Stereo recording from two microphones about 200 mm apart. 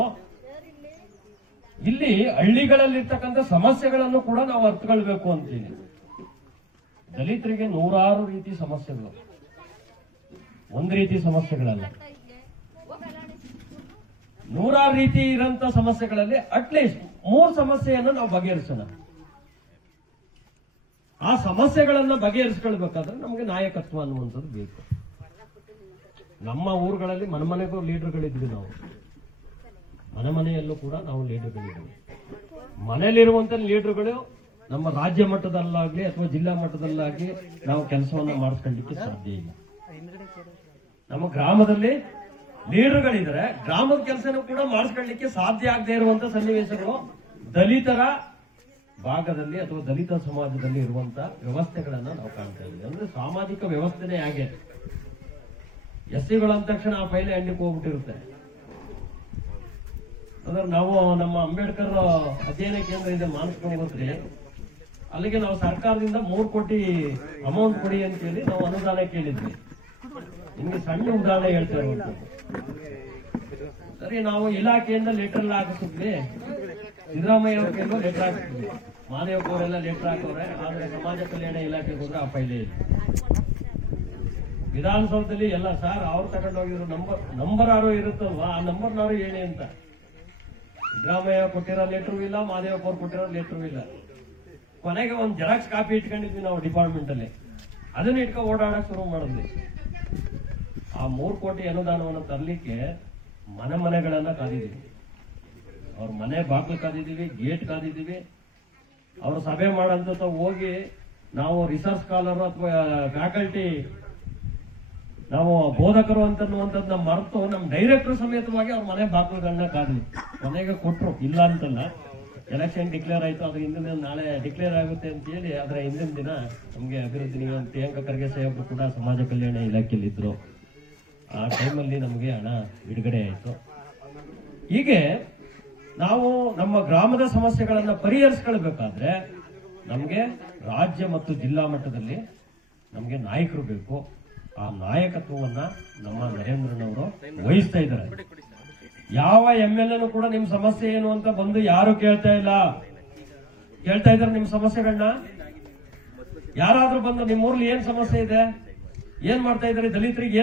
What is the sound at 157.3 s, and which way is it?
A man's voice, 40° right (ahead or behind).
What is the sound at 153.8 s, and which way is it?
A man's voice, 45° right (ahead or behind).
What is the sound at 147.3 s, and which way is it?
A man's voice, 45° right (ahead or behind).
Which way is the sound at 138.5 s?
50° right (ahead or behind).